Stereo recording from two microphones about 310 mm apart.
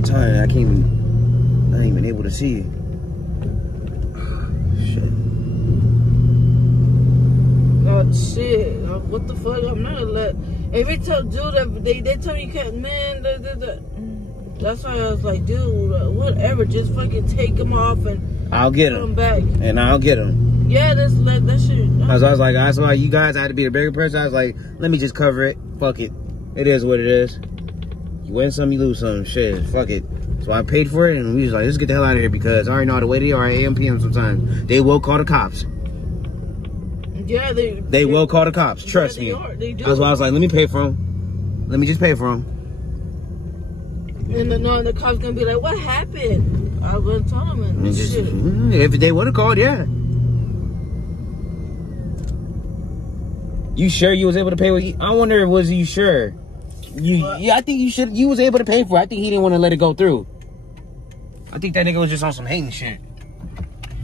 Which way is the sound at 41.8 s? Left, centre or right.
Centre.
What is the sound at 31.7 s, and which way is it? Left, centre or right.
Speech, centre.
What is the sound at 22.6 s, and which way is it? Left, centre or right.
Speech, centre.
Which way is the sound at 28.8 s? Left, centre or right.
Centre.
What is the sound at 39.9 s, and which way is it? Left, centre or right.
Speech, centre.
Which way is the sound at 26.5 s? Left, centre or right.
Centre.